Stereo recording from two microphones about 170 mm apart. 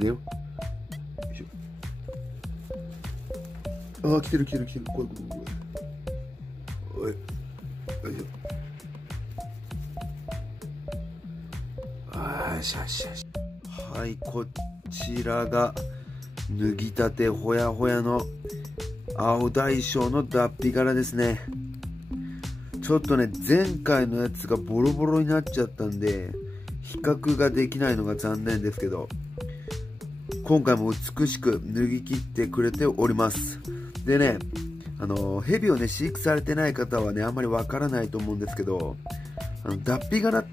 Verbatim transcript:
ああ来てる来てる来てる、怖い怖い怖い。おい、大丈夫。ああしゃしゃし。はい、こちらが脱ぎたてほやほやの青大将の脱皮殻ですね。ちょっとね、前回のやつがボロボロになっちゃったんで比較ができないのが残念ですけど、今回も美しく脱ぎ切ってくれております。でね、あのヘビをね飼育されてない方はねあんまりわからないと思うんですけど、あの脱皮殻って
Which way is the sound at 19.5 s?
10° left (ahead or behind).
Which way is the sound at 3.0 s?
Centre (ahead or behind).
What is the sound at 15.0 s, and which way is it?
Speech, 5° left (ahead or behind).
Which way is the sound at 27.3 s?
10° left (ahead or behind).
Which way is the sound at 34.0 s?
10° left (ahead or behind).